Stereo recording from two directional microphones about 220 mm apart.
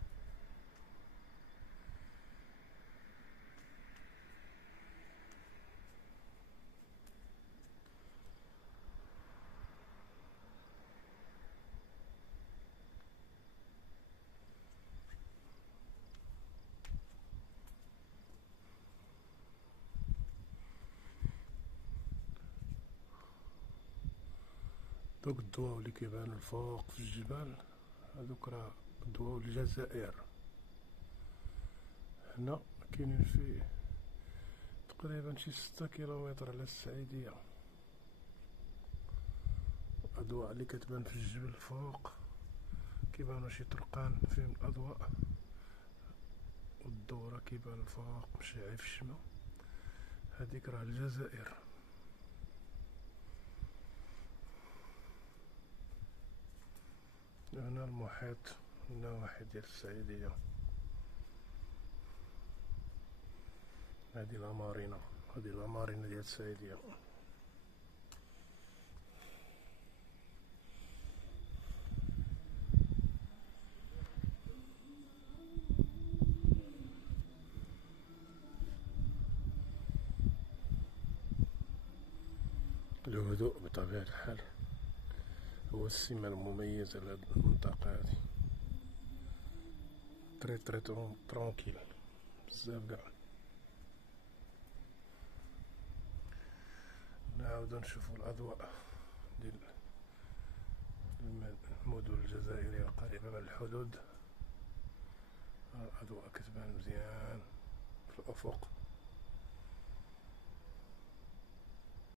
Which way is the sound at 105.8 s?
Centre (ahead or behind).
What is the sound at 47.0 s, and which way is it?
Speech, 5° right (ahead or behind).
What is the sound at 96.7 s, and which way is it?
Speech, centre (ahead or behind).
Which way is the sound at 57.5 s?
5° right (ahead or behind).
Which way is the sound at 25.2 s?
5° right (ahead or behind).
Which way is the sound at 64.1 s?
10° right (ahead or behind).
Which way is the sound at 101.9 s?
5° left (ahead or behind).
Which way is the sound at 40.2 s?
10° right (ahead or behind).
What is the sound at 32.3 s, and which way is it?
Speech, 5° right (ahead or behind).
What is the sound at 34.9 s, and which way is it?
Speech, 10° right (ahead or behind).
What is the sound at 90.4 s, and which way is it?
Speech, 20° right (ahead or behind).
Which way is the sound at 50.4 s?
5° right (ahead or behind).